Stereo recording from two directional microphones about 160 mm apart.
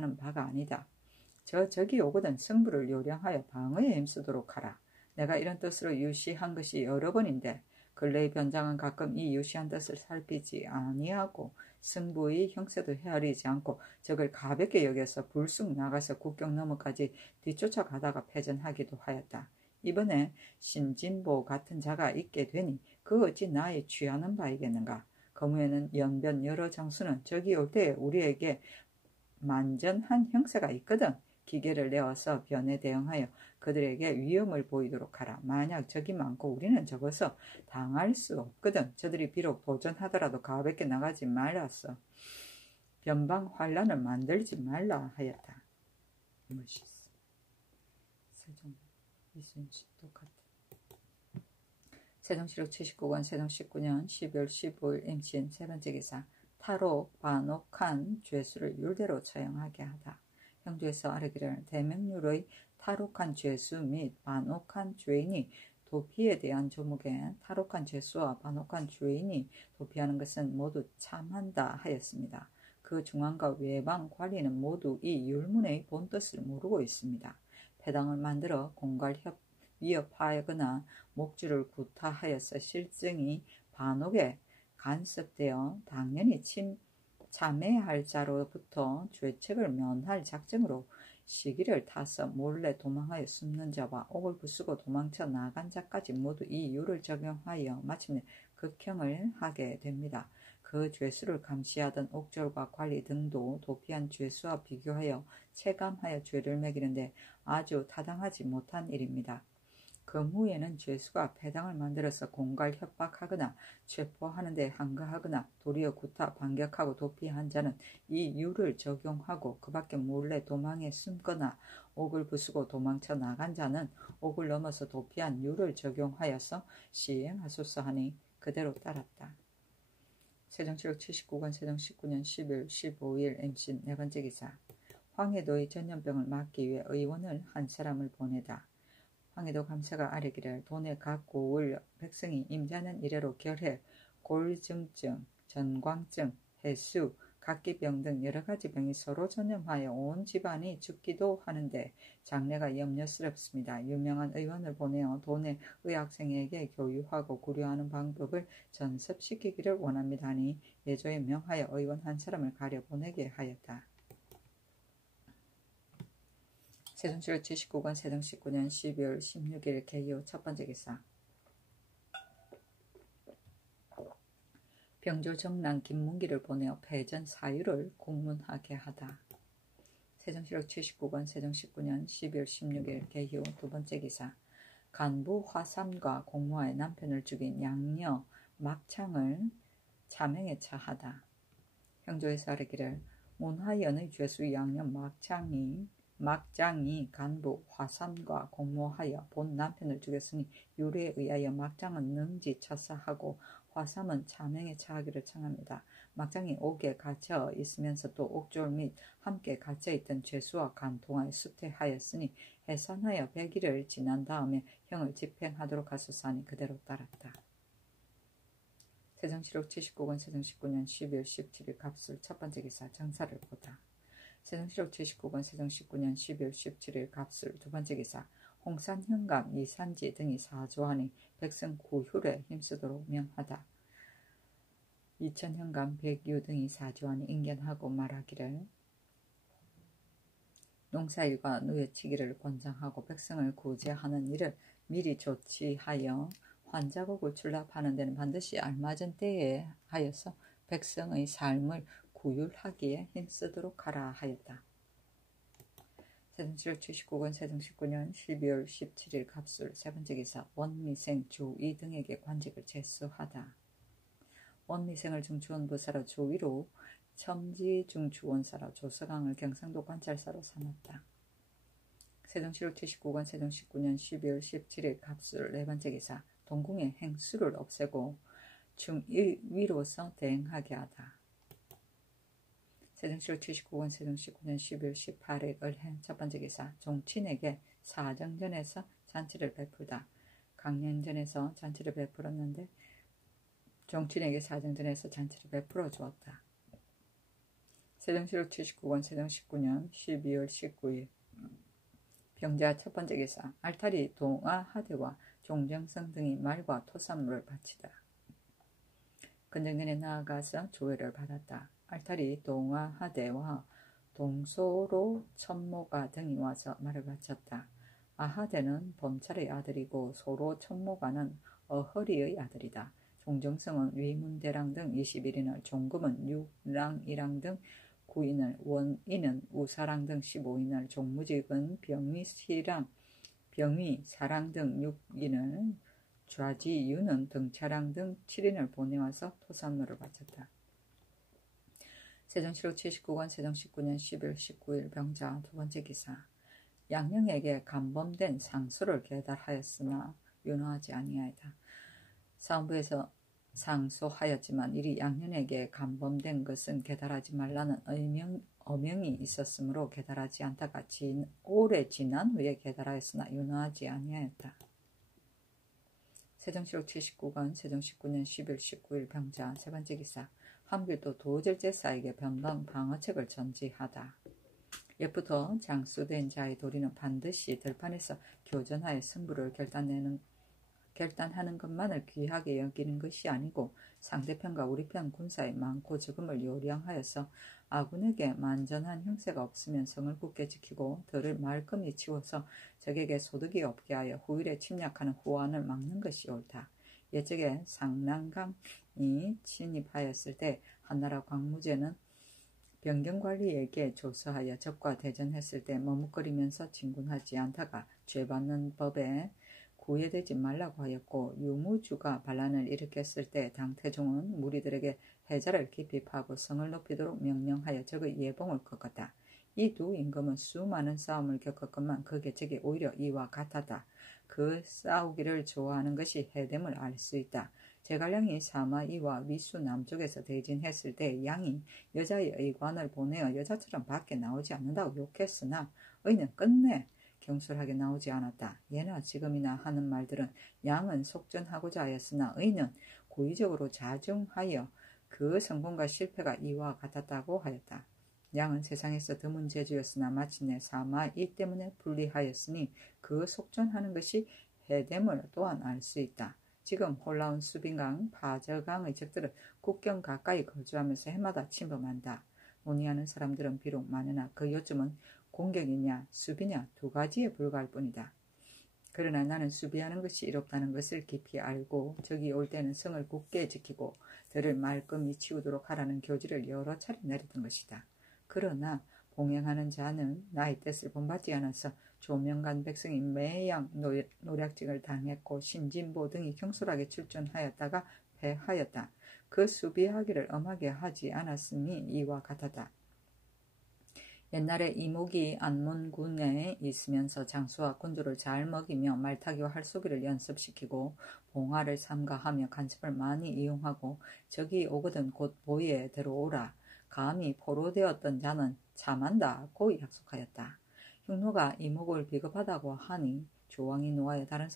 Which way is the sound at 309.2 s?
10° left (ahead or behind).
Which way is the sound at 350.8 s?
15° left (ahead or behind).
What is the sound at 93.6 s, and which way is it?
Speech, 10° left (ahead or behind).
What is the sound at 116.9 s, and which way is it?
Speech, 15° left (ahead or behind).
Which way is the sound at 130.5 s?
10° left (ahead or behind).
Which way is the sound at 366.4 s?
10° left (ahead or behind).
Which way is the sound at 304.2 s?
10° left (ahead or behind).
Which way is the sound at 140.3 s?
10° left (ahead or behind).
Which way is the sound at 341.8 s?
10° left (ahead or behind).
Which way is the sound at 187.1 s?
15° left (ahead or behind).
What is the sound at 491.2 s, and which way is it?
Speech, 10° left (ahead or behind).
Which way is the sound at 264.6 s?
10° left (ahead or behind).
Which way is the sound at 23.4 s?
10° left (ahead or behind).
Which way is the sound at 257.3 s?
10° left (ahead or behind).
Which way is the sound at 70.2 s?
15° left (ahead or behind).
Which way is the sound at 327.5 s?
15° left (ahead or behind).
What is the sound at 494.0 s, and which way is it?
Speech, 15° left (ahead or behind).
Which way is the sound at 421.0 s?
15° left (ahead or behind).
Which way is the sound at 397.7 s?
15° left (ahead or behind).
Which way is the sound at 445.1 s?
10° left (ahead or behind).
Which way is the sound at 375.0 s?
10° left (ahead or behind).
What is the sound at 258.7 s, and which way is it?
Speech, 10° left (ahead or behind).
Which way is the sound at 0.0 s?
15° left (ahead or behind).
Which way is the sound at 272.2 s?
10° left (ahead or behind).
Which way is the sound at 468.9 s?
15° left (ahead or behind).